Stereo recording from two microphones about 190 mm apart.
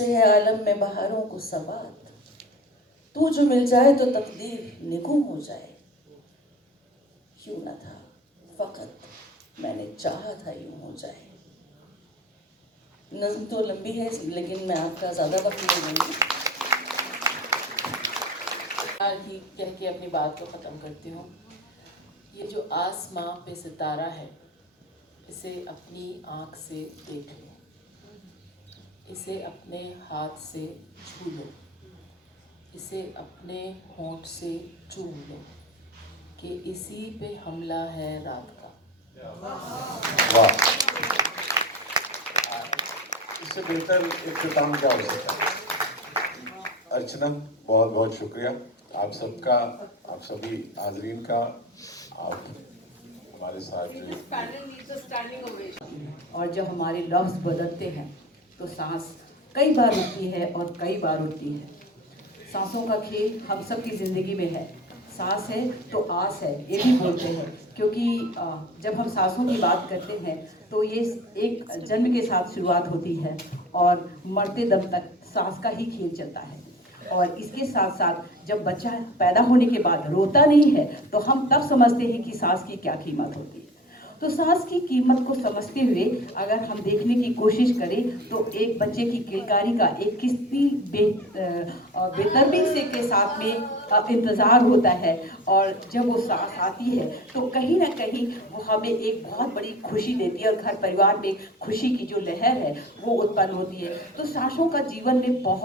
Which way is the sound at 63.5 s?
55° left (ahead or behind).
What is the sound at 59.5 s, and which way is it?
A woman's voice, 55° left (ahead or behind).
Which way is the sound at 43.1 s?
40° left (ahead or behind).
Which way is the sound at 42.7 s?
40° left (ahead or behind).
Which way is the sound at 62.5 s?
55° left (ahead or behind).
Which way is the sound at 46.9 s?
60° left (ahead or behind).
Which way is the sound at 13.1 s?
50° left (ahead or behind).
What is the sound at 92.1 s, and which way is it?
A woman's voice, 50° left (ahead or behind).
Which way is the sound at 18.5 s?
5° right (ahead or behind).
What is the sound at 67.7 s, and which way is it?
A woman's voice, 55° left (ahead or behind).